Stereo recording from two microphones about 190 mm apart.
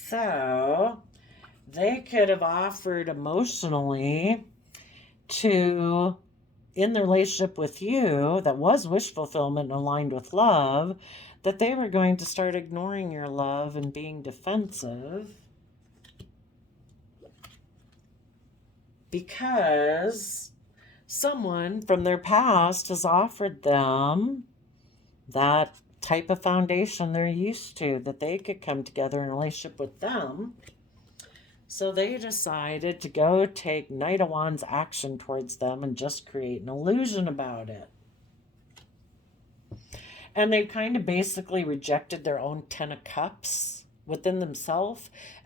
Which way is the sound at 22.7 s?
35° left (ahead or behind).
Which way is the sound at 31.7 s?
55° left (ahead or behind).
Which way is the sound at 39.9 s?
40° left (ahead or behind).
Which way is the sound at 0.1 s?
45° left (ahead or behind).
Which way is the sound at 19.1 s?
45° left (ahead or behind).